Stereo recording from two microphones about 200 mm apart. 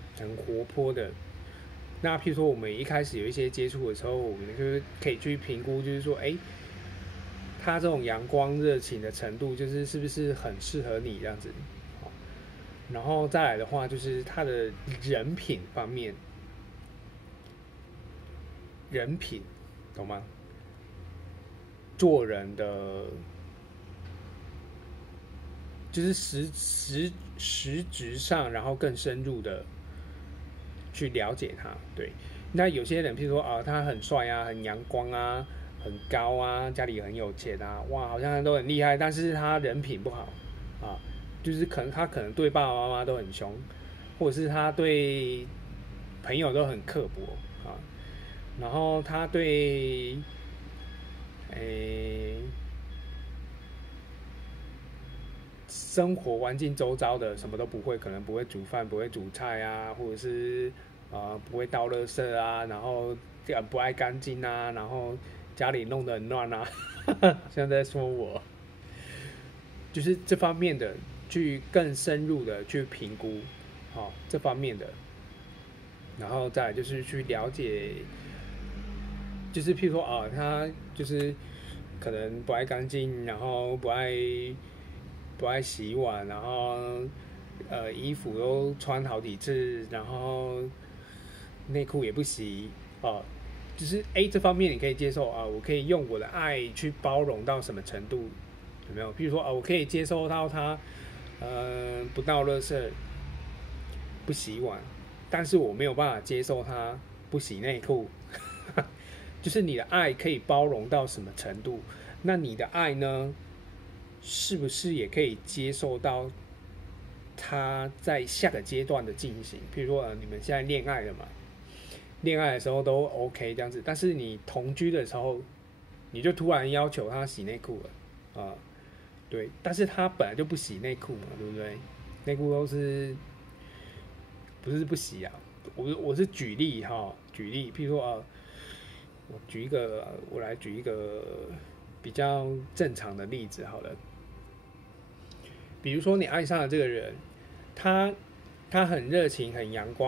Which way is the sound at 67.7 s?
Centre (ahead or behind).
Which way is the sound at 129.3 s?
5° left (ahead or behind).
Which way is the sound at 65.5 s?
10° left (ahead or behind).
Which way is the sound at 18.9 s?
10° left (ahead or behind).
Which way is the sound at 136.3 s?
5° left (ahead or behind).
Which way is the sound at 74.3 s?
5° left (ahead or behind).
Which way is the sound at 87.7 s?
10° left (ahead or behind).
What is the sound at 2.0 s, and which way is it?
Speech, 5° left (ahead or behind).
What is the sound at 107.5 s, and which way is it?
Speech, 5° left (ahead or behind).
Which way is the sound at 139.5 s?
5° left (ahead or behind).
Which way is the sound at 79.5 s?
Centre (ahead or behind).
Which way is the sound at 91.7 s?
10° left (ahead or behind).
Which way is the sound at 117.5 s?
5° left (ahead or behind).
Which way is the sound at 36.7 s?
5° left (ahead or behind).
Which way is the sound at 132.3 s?
5° left (ahead or behind).